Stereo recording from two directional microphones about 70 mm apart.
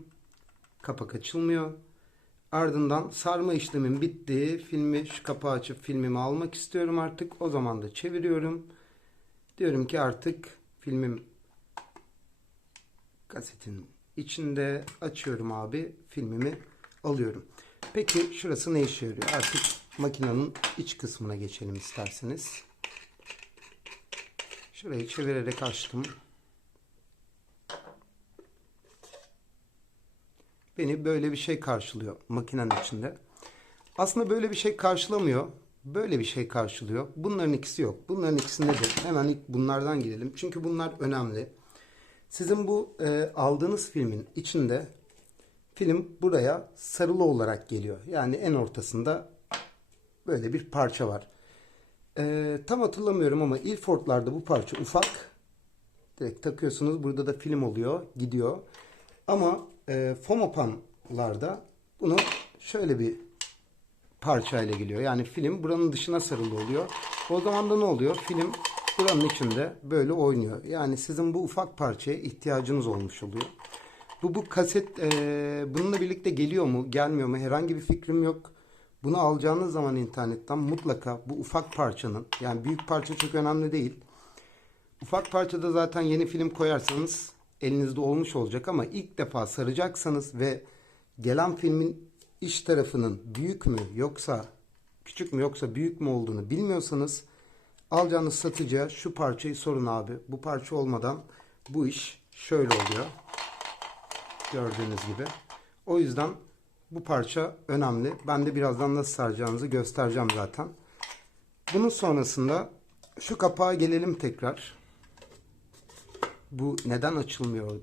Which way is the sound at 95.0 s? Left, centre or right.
Left.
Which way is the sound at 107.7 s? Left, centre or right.
Left.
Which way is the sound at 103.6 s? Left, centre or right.
Left.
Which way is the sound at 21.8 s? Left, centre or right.
Centre.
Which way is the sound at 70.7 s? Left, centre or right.
Left.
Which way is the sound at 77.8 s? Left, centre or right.
Left.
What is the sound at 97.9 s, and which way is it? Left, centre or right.
A man's voice, left.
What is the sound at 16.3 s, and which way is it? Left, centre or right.
Speech, left.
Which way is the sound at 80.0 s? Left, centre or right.
Left.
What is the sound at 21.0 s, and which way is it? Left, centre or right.
Speech, right.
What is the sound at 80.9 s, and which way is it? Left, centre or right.
Speech, left.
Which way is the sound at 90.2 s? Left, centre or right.
Left.